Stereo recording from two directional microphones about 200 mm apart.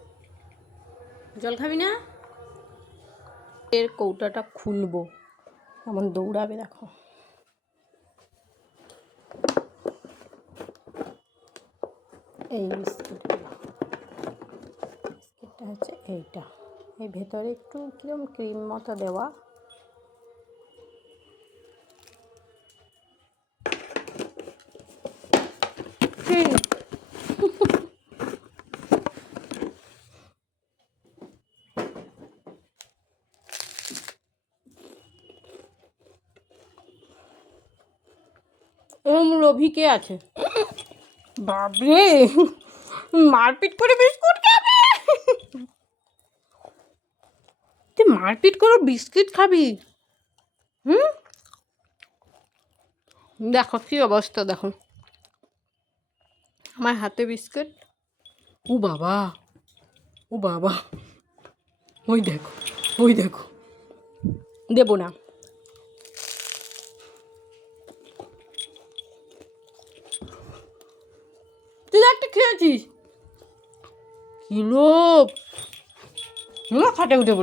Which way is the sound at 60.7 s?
35° right (ahead or behind).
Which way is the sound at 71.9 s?
10° right (ahead or behind).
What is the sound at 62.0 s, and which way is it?
Speech, 15° right (ahead or behind).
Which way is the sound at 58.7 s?
5° right (ahead or behind).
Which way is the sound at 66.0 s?
15° left (ahead or behind).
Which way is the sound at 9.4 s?
20° left (ahead or behind).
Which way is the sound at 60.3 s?
15° right (ahead or behind).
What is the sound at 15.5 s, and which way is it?
A woman's voice, 15° right (ahead or behind).